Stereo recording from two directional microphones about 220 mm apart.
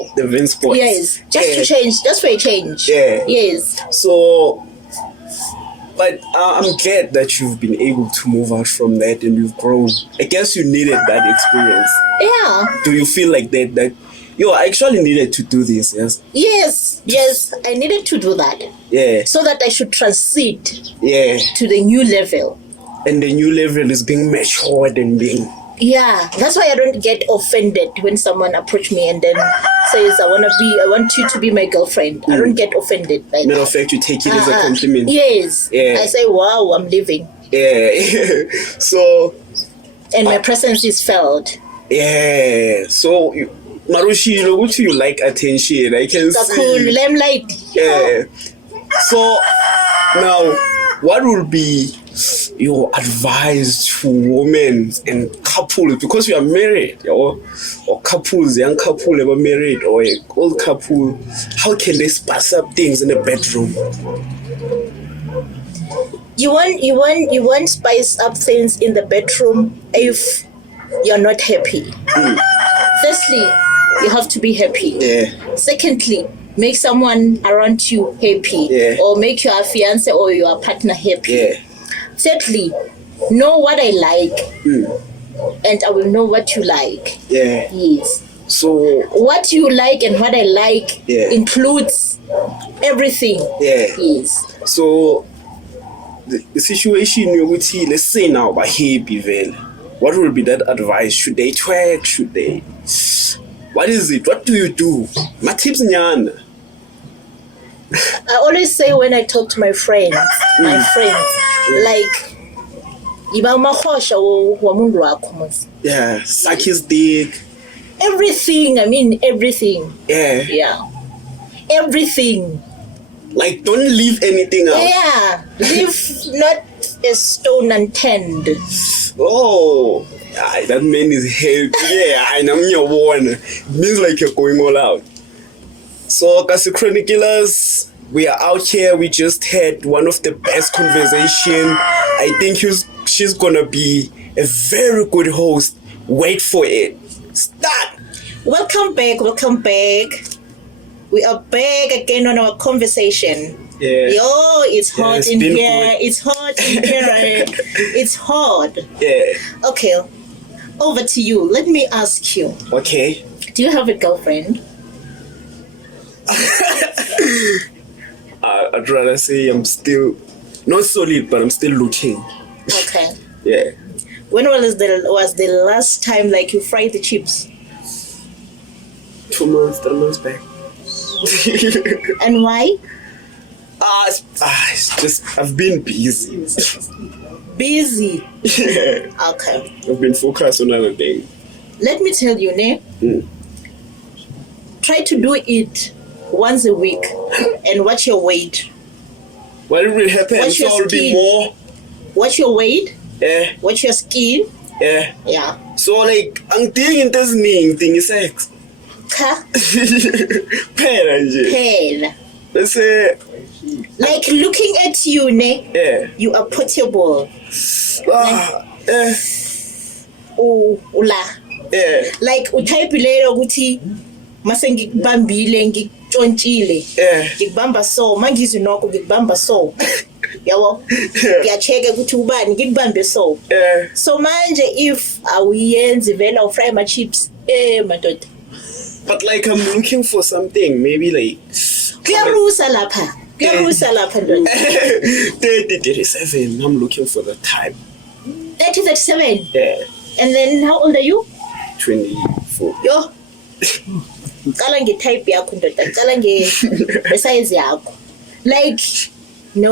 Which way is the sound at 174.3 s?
45° right (ahead or behind).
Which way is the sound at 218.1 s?
45° right (ahead or behind).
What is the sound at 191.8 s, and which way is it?
A woman's voice, 50° right (ahead or behind).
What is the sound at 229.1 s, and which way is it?
Speech, 50° right (ahead or behind).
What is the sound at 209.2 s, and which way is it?
A woman's voice, 45° right (ahead or behind).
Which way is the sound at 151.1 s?
45° right (ahead or behind).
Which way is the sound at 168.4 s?
50° right (ahead or behind).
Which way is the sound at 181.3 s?
50° right (ahead or behind).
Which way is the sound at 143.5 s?
45° right (ahead or behind).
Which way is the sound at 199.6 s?
50° right (ahead or behind).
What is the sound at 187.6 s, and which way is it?
Speech, 50° right (ahead or behind).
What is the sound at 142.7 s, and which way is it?
Speech, 70° right (ahead or behind).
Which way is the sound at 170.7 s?
45° right (ahead or behind).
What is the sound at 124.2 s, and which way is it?
Speech, 50° right (ahead or behind).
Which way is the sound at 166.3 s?
45° right (ahead or behind).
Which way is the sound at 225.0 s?
50° right (ahead or behind).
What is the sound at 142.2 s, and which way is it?
Speech, 45° right (ahead or behind).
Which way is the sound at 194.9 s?
45° right (ahead or behind).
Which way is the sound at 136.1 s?
70° right (ahead or behind).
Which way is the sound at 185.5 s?
50° right (ahead or behind).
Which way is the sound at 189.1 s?
45° right (ahead or behind).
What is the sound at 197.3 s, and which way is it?
A woman's voice, 50° right (ahead or behind).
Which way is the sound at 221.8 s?
50° right (ahead or behind).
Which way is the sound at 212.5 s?
45° right (ahead or behind).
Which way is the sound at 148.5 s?
45° right (ahead or behind).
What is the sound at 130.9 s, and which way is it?
Speech, 45° right (ahead or behind).